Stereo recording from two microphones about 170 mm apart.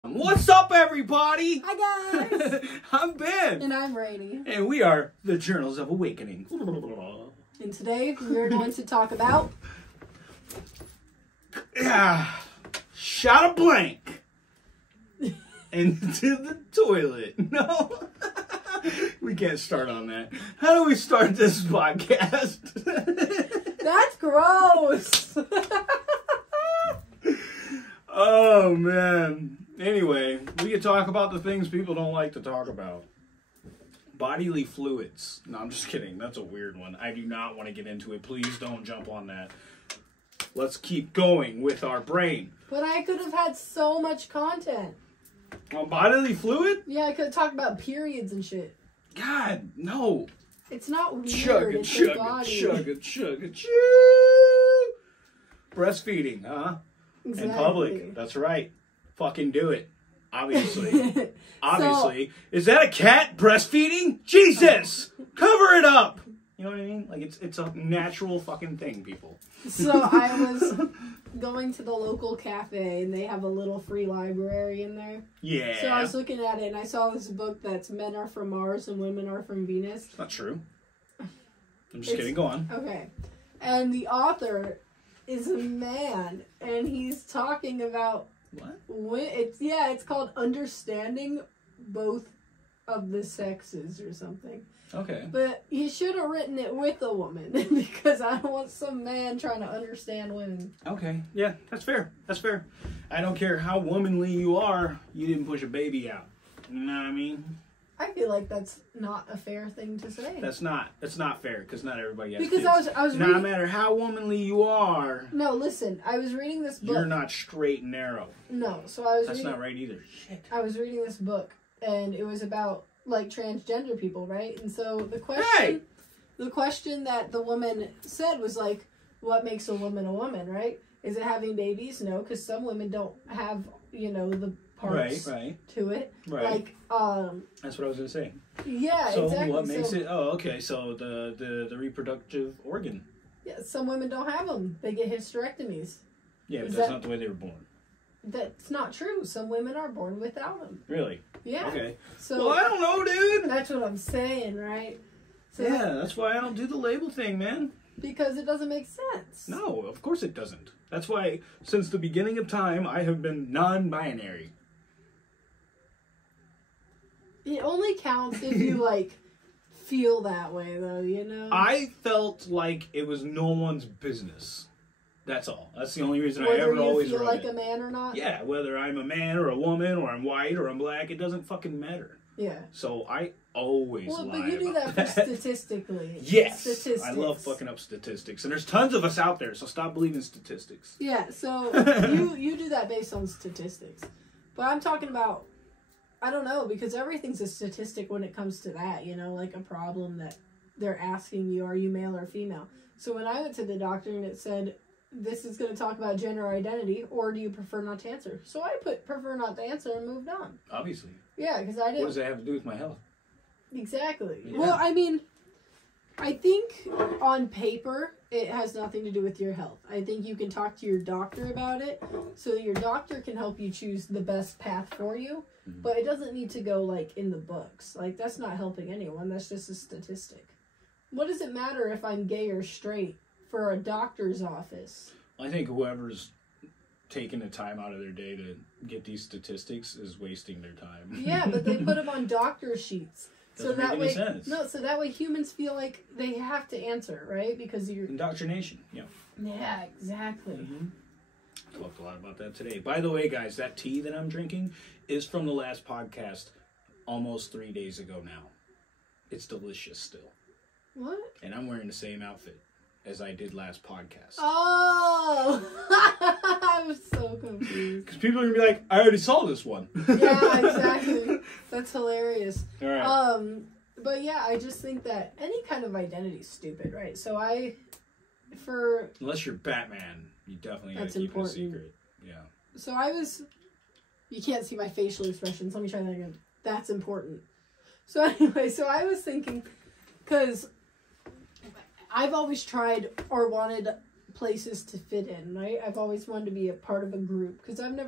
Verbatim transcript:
What's up, everybody? Hi, guys. I'm Ben. And I'm Rainy. And we are the Journals of Awakening. And today we are going to talk about... Yeah, shot a blank into the toilet. No, we can't start on that. How do we start this podcast? That's gross. Oh, man. Anyway, we can talk about the things people don't like to talk about. Bodily fluids. No, I'm just kidding. That's a weird one. I do not want to get into it. Please don't jump on that. Let's keep going with our brain. But I could have had so much content. On bodily fluid? Yeah, I could have talked about periods and shit. God, no. It's not weird. Chug it, chug it, chug it, chug it, chug. Breastfeeding, huh? Exactly. In public. That's right. Fucking do it. Obviously. Obviously. So, is that a cat breastfeeding? Jesus! Cover it up! You know what I mean? Like, it's it's a natural fucking thing, people. So, I was going to the local cafe, and they have a little free library in there. Yeah. So, I was looking at it, and I saw this book that's Men Are From Mars and Women Are From Venus. It's not true. I'm just it's, kidding. Go on. Okay. And the author is a man, and he's talking about... What? It's yeah, it's called Understanding Both of the Sexes or something. Okay. But he should have written it with a woman because I don't want some man trying to understand women. Okay. Yeah, that's fair. That's fair. I don't care how womanly you are, you didn't push a baby out. You know what I mean? I feel like that's not a fair thing to say. That's not. That's not fair because not everybody has because kids. I was. I was. No reading, matter how womanly you are. No, listen. I was reading this book. You're not straight and narrow. No, so I was. That's reading, not right either. Shit. I was reading this book, and it was about like transgender people, right? And so the question, hey! the question that the woman said was like, "What makes a woman a woman?" Right? Is it having babies? No, because some women don't have, you know, the parts right, right. to it. Right. Like, um... That's what I was going to say. Yeah, so exactly. So what makes so, it... Oh, okay, so the, the, the reproductive organ. Yeah, some women don't have them. They get hysterectomies. Yeah, but Is that's that, not the way they were born. That's not true. Some women are born without them. Really? Yeah. Okay. So, well, I don't know, dude. That's what I'm saying, right? So yeah, that, that's why I don't do the label thing, man. Because it doesn't make sense. No, of course it doesn't. That's why, since the beginning of time, I have been non-binary. It only counts if you, like, feel that way, though, you know? I felt like it was no one's business. That's all. That's the only reason whether I ever always wrote it. Whether you feel like a man or not? Yeah, whether I'm a man or a woman or I'm white or I'm black, it doesn't fucking matter. Yeah. So I always well, lie but you do that, that. For statistically. Yes. Statistics. I love fucking up statistics. And there's tons of us out there, so stop believing statistics. Yeah, so you, you do that based on statistics. But I'm talking about... I don't know, because everything's a statistic when it comes to that, you know, like a problem that they're asking you, are you male or female? So when I went to the doctor and it said, this is going to talk about gender identity, or do you prefer not to answer? So I put prefer not to answer and moved on. Obviously. Yeah, because I didn't... What does that have to do with my health? Exactly. Yeah. Well, I mean, I think on paper, it has nothing to do with your health. I think you can talk to your doctor about it, so your doctor can help you choose the best path for you. Mm-hmm. But it doesn't need to go, like, in the books. Like, that's not helping anyone. That's just a statistic. What does it matter if I'm gay or straight for a doctor's office? I think whoever's taking the time out of their day to get these statistics is wasting their time. Yeah, but they put them on doctor sheets. Doesn't so that make any way, sense. No, so that way humans feel like they have to answer, right? Because you're... Indoctrination, yeah. Yeah, exactly. Mm-hmm. Talked a lot about that today. By the way, guys, that tea that I'm drinking is from the last podcast almost three days ago now. It's delicious still. What? And I'm wearing the same outfit as I did last podcast. Oh! I'm so confused. Because people are going to be like, I already saw this one. Yeah, exactly. That's hilarious. All right. Um, but yeah, I just think that any kind of identity is stupid, right? So I, for... Unless you're Batman, you definitely got to keep important. It a secret. Yeah. So I was... You can't see my facial expressions. Let me try that again. That's important. So anyway, so I was thinking, because I've always tried or wanted places to fit in, right? I've always wanted to be a part of a group, because I've never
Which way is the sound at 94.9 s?
Centre (ahead or behind).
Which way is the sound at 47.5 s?
20° right (ahead or behind).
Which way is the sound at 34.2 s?
Centre (ahead or behind).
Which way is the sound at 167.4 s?
20° right (ahead or behind).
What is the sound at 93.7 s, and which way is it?
Speech, 15° right (ahead or behind).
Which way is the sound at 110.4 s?
Centre (ahead or behind).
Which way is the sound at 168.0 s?
Centre (ahead or behind).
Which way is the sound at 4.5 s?
Centre (ahead or behind).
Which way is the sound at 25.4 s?
15° right (ahead or behind).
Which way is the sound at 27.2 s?
20° left (ahead or behind).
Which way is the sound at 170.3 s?
20° right (ahead or behind).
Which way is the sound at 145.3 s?
10° right (ahead or behind).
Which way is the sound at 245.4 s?
20° right (ahead or behind).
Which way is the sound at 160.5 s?
Centre (ahead or behind).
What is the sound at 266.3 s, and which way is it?
Speech, centre (ahead or behind).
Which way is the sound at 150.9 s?
Centre (ahead or behind).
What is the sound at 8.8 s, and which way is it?
A woman's voice, 25° right (ahead or behind).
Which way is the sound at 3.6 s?
20° right (ahead or behind).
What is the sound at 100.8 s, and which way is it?
Speech, centre (ahead or behind).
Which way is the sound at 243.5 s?
Centre (ahead or behind).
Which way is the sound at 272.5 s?
Centre (ahead or behind).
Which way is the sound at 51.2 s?
Centre (ahead or behind).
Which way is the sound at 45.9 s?
Centre (ahead or behind).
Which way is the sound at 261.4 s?
Centre (ahead or behind).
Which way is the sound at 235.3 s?
Centre (ahead or behind).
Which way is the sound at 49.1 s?
Centre (ahead or behind).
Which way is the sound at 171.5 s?
Centre (ahead or behind).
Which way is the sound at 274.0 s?
20° right (ahead or behind).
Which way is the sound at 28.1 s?
Centre (ahead or behind).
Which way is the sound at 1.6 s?
25° right (ahead or behind).